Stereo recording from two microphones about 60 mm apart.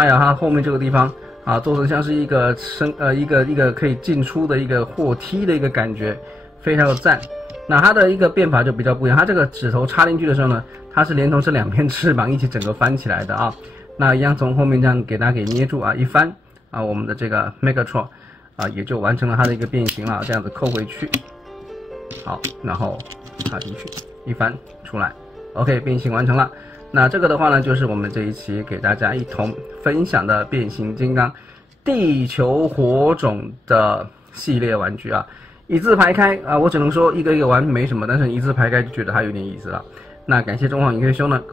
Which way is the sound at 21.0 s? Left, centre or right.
Right.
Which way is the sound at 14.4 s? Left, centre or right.
Right.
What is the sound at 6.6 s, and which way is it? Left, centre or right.
Speech, right.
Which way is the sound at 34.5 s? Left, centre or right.
Right.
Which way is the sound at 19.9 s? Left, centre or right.
Centre.